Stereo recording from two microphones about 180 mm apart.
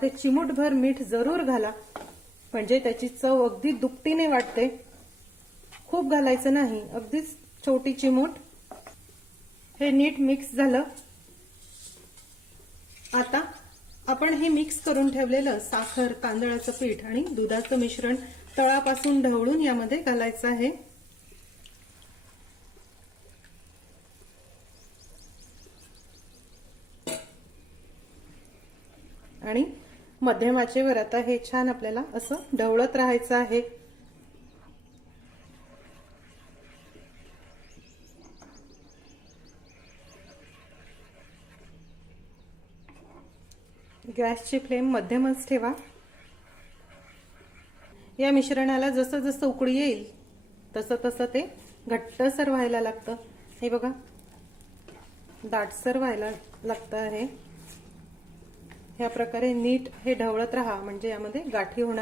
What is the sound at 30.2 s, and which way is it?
Speech, 25° right (ahead or behind).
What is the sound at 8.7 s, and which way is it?
Stir, 5° right (ahead or behind).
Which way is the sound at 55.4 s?
10° right (ahead or behind).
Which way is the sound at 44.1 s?
10° right (ahead or behind).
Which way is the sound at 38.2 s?
35° right (ahead or behind).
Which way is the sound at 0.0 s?
15° right (ahead or behind).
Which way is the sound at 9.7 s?
Centre (ahead or behind).